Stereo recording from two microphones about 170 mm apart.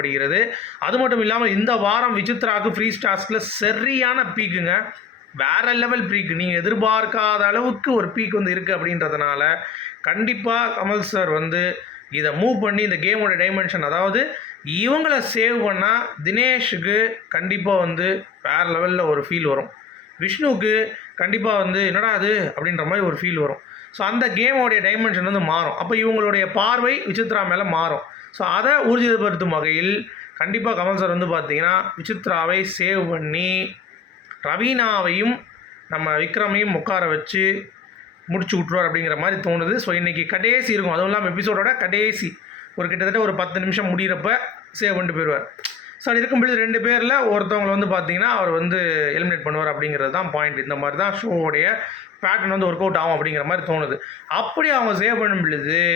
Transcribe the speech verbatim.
எதிர்பார்க்கப்படுகிறது. அது மட்டும் இல்லாமல் இந்த வாரம் விசித்ராவுக்கு ஃப்ரீ டாஸ்கில் சரியான பீக்குங்க, வேறு லெவல் பீக், நீங்கள் எதிர்பார்க்காத அளவுக்கு ஒரு பீக் வந்து இருக்குது. அப்படின்றதுனால கண்டிப்பாக கமல் சார் வந்து இதை மூவ் பண்ணி இந்த கேமோட டைமென்ஷன், அதாவது இவங்கள சேவ் பண்ணால் தினேஷுக்கு கண்டிப்பாக வந்து வேறு லெவலில் ஒரு ஃபீல் வரும், விஷ்ணுவுக்கு கண்டிப்பாக வந்து என்னடா அது அப்படின்ற மாதிரி ஒரு ஃபீல் வரும். ஸோ அந்த கேமோடைய டைமென்ஷன் வந்து மாறும். அப்போ இவங்களுடைய பார்வை விசித்ரா மேலே மாறும். ஸோ அதை ஊர்ஜிதப்படுத்தும் வகையில் கண்டிப்பாக கமல் சார் வந்து பார்த்திங்கன்னா விசித்ராவை சேவ் பண்ணி ரவீனாவையும் நம்ம விக்ரமையும் உட்கார வச்சு முடிச்சு விட்ருவார் அப்படிங்கிற மாதிரி தோணுது. ஸோ இன்றைக்கி கடைசி இருக்கும், அதுவும் இல்லாமல் எபிசோடோட கடைசி ஒரு கிட்டத்தட்ட ஒரு பத்து நிமிஷம் முடிகிறப்ப சேவ் பண்ணிட்டு போயிடுவார். ஸோ அது இருக்கும்பொழுது ரெண்டு பேரில் ஒருத்தவங்களை வந்து பார்த்திங்கன்னா அவர் வந்து எலிமினேட் பண்ணுவார் அப்படிங்கிறது தான் பாயிண்ட். இந்த மாதிரி தான் ஷோவுடைய பேட்டர்ன் வந்து ஒர்க் அவுட் ஆகும் அப்படிங்கிற மாதிரி தோணுது. அப்படி அவங்க சேவ் பண்ணும் பொழுது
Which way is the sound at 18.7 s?
35° right (ahead or behind).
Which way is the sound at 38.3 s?
30° right (ahead or behind).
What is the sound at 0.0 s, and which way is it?
A man's voice, 35° right (ahead or behind).